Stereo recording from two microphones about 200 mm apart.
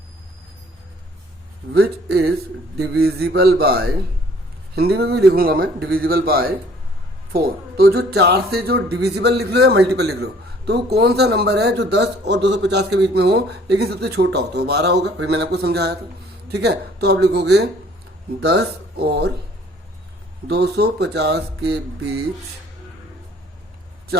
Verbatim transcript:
which is divisible by, Hindi में भी लिखूंगा मैं divisible by फोर। तो जो चार से जो डिविजिबल लिख लो या मल्टीपल लिख लो, तो कौन सा नंबर है जो दस और दो सौ पचास के बीच में हो लेकिन सबसे छोटा हो, तो बारह होगा। अभी मैंने आपको समझाया था, ठीक है। तो आप लिखोगे दस और दो सौ पचास के बीच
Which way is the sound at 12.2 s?
60° right (ahead or behind).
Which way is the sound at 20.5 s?
55° right (ahead or behind).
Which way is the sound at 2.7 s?
55° right (ahead or behind).